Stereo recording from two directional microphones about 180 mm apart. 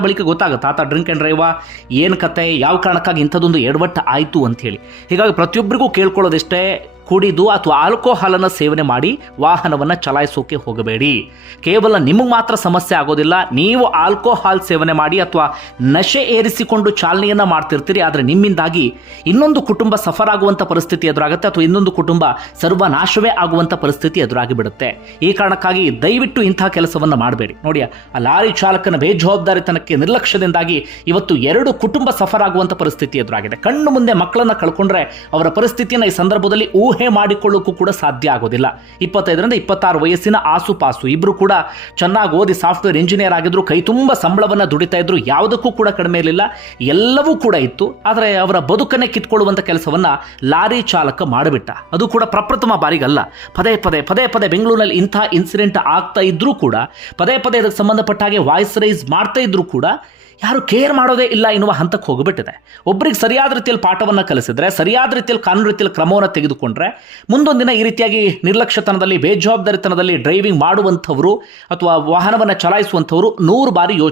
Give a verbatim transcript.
ಬಳಿಕ ಗೊತ್ತಾಗುತ್ತೆ ಆತ ಡ್ರಿಂಕ್ ಆ್ಯಂಡ್ ಡ್ರೈವಾ, ಏನು ಕತೆ, ಯಾವ ಕಾರಣಕ್ಕಾಗಿ ಇಂಥದ್ದೊಂದು ಎಡವಟ್ಟು ಆಯಿತು ಅಂಥೇಳಿ. ಹೀಗಾಗಿ ಪ್ರತಿಯೊಬ್ಬರಿಗೂ ಕೇಳ್ಕೊಳ್ಳೋದಿಷ್ಟೇ, ಕುಡಿದು ಅಥವಾ ಆಲ್ಕೋಹಾಲನ್ನು ಸೇವನೆ ಮಾಡಿ ವಾಹನವನ್ನು ಚಲಾಯಿಸೋಕೆ ಹೋಗಬೇಡಿ. ಕೇವಲ ನಿಮಗೆ ಮಾತ್ರ ಸಮಸ್ಯೆ ಆಗೋದಿಲ್ಲ, ನೀವು ಆಲ್ಕೋಹಾಲ್ ಸೇವನೆ ಮಾಡಿ ಅಥವಾ ನಶೆ ಏರಿಸಿಕೊಂಡು ಚಾಲನೆಯನ್ನು ಮಾಡ್ತಿರ್ತೀರಿ, ಆದರೆ ನಿಮ್ಮಿಂದಾಗಿ ಇನ್ನೊಂದು ಕುಟುಂಬ ಸಫರ್ ಆಗುವಂಥ ಪರಿಸ್ಥಿತಿ ಎದುರಾಗುತ್ತೆ ಅಥವಾ ಇನ್ನೊಂದು ಕುಟುಂಬ ಸರ್ವನಾಶವೇ ಆಗುವಂಥ ಪರಿಸ್ಥಿತಿ ಎದುರಾಗಿ ಬಿಡುತ್ತೆ. ಈ ಕಾರಣಕ್ಕಾಗಿ ದಯವಿಟ್ಟು ಇಂಥ ಕೆಲಸವನ್ನು ಮಾಡಬೇಡಿ. ನೋಡಿ, ಆ ಲಾರಿ ಚಾಲಕನ ಬೇಜವಾಬ್ದಾರಿತನಕ್ಕೆ ನಿರ್ಲಕ್ಷ್ಯದಿಂದಾಗಿ ಇವತ್ತು ಎರಡು ಕುಟುಂಬ ಸಫರ್ ಆಗುವಂಥ ಪರಿಸ್ಥಿತಿ ಎದುರಾಗಿದೆ. ಕಣ್ಣು ಮುಂದೆ ಮಕ್ಕಳನ್ನು ಕಳ್ಕೊಂಡ್ರೆ ಅವರ ಪರಿಸ್ಥಿತಿಯನ್ನು ಈ ಸಂದರ್ಭದಲ್ಲಿ ಊಹೆ ಮಾಡಿಕೊಳ್ಳೋಕ್ಕೂ ಕೂಡ ಸಾಧ್ಯ ಆಗೋದಿಲ್ಲ. ಇಪ್ಪತ್ತೈದರಿಂದ ಇಪ್ಪತ್ತಾರು ವಯಸ್ಸಿನ ಆಸುಪಾಸು ಇಬ್ರು ಕೂಡ ಚೆನ್ನಾಗಿ ಓದಿ ಸಾಫ್ಟ್ವೇರ್ ಇಂಜಿನಿಯರ್ ಆಗಿದ್ರು, ಕೈ ತುಂಬ ಸಂಬಳವನ್ನು ದುಡಿತಾ ಇದ್ರು, ಯಾವುದಕ್ಕೂ ಕೂಡ ಕಡಿಮೆ ಇರಲಿಲ್ಲ, ಎಲ್ಲವೂ ಕೂಡ ಇತ್ತು. ಆದರೆ ಅವರ ಬದುಕನ್ನೇ ಕಿತ್ಕೊಳ್ಳುವಂಥ ಕೆಲಸವನ್ನ ಲಾರಿ ಚಾಲಕ ಮಾಡಿಬಿಟ್ಟ. ಅದು ಕೂಡ ಪ್ರಪ್ರಥಮ ಬಾರಿಗಲ್ಲ, ಪದೇ ಪದೇ ಪದೇ ಪದೇ ಬೆಂಗಳೂರಿನಲ್ಲಿ ಇಂಥ ಇನ್ಸಿಡೆಂಟ್ ಆಗ್ತಾ ಇದ್ರೂ ಕೂಡ, ಪದೇ ಪದೇ ಇದಕ್ಕೆ ಸಂಬಂಧಪಟ್ಟ ಹಾಗೆ ವಾಯ್ಸ್ ರೈಸ್ ಮಾಡ್ತಾ ಇದ್ರು ಕೂಡ ಯಾರು ಕೇರ್ ಮಾಡೋದೇ ಇಲ್ಲ ಎನ್ನುವ ಹಂತಕ್ಕೆ ಹೋಗಿಬಿಟ್ಟಿದೆ. ಒಬ್ಬರಿಗೆ ಸರಿಯಾದ ರೀತಿಯಲ್ಲಿ ಪಾಠವನ್ನು ಕಲಿಸಿದ್ರೆ, ಸರಿಯಾದ ರೀತಿಯಲ್ಲಿ ಕಾನೂನು ರೀತಿಯಲ್ಲಿ ಕ್ರಮವನ್ನು ತೆಗೆದುಕೊಂಡ್ರೆ, ಮುಂದೊಂದಿನ ಈ ರೀತಿಯಾಗಿ ನಿರ್ಲಕ್ಷ್ಯತನದಲ್ಲಿ ಬೇಜವಾಬ್ದಾರಿತನದಲ್ಲಿ ಡ್ರೈವಿಂಗ್ ಮಾಡುವಂಥವರು ಅಥವಾ ವಾಹನವನ್ನು ಚಲಾಯಿಸುವಂಥವರು ನೂರು ಬಾರಿ ಯೋಚನೆ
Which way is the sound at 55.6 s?
20° right (ahead or behind).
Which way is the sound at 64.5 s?
20° right (ahead or behind).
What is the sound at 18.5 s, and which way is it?
Speech, 15° right (ahead or behind).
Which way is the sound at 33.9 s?
15° right (ahead or behind).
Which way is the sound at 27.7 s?
35° right (ahead or behind).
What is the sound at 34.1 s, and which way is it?
Speech, 25° right (ahead or behind).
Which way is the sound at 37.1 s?
30° right (ahead or behind).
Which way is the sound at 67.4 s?
15° right (ahead or behind).